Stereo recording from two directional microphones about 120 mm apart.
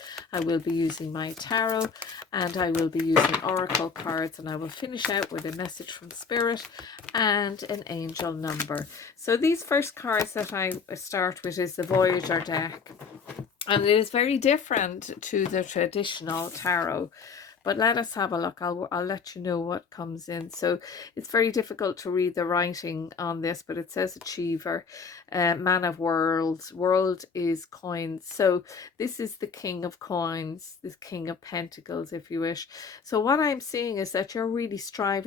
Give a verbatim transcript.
I will be using my tarot, and I will be using oracle cards, and I will finish out with a message from Spirit and an angel number. So these first cards that I start with is the Voyager deck, and it is very different to the traditional tarot. But let us have a look. I'll, I'll let you know what comes in. So it's very difficult to read the writing on this, but it says Achiever, uh, Man of Worlds. World is coins. So this is the King of Coins, this King of Pentacles, if you wish. So what I'm seeing is that you're really striving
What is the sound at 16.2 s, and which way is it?
Speech, 30° left (ahead or behind).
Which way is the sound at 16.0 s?
40° left (ahead or behind).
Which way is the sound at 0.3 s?
35° left (ahead or behind).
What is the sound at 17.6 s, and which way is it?
Speech, 35° left (ahead or behind).